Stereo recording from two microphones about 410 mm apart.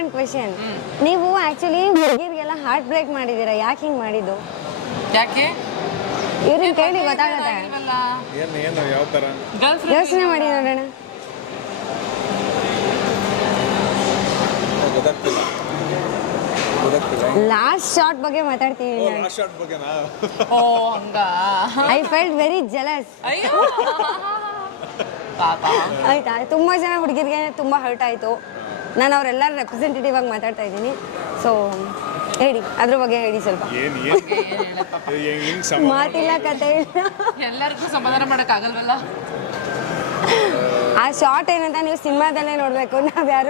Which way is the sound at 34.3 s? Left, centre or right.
Right.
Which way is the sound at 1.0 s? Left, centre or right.
Left.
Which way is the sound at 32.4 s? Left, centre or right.
Left.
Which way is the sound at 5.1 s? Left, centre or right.
Right.